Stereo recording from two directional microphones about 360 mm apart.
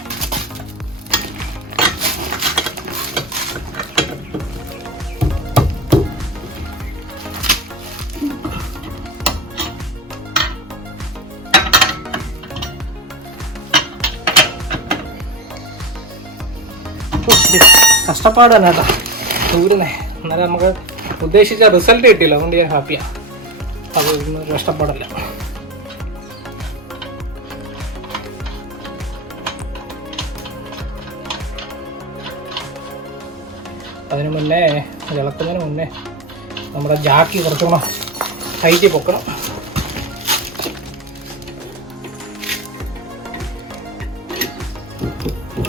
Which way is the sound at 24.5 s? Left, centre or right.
Right.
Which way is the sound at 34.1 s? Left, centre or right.
Right.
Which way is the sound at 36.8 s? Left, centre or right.
Right.